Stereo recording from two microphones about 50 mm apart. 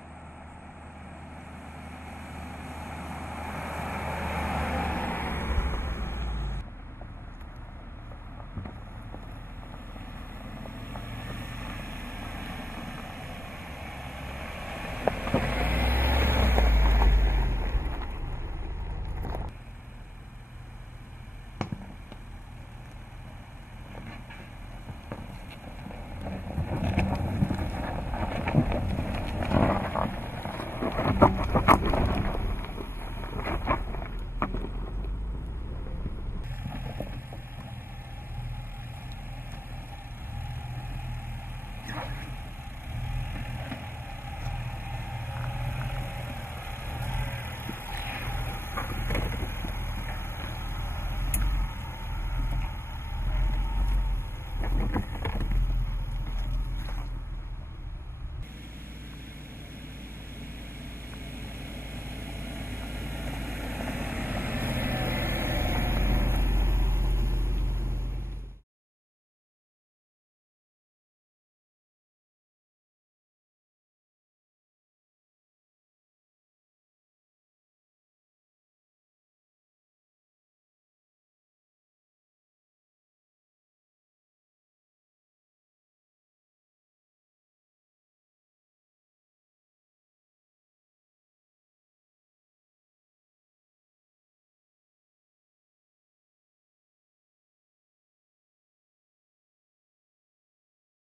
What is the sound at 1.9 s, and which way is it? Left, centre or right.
Vehicle, centre.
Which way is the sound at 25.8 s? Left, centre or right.
Right.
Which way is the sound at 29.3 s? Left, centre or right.
Left.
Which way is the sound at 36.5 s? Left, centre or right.
Right.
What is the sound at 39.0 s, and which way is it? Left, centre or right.
Vehicle, right.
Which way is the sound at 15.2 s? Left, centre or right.
Right.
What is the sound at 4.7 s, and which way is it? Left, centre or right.
Vehicle, left.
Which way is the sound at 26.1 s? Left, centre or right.
Right.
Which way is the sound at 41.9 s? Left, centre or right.
Right.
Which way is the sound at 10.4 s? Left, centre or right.
Left.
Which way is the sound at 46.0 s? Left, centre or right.
Left.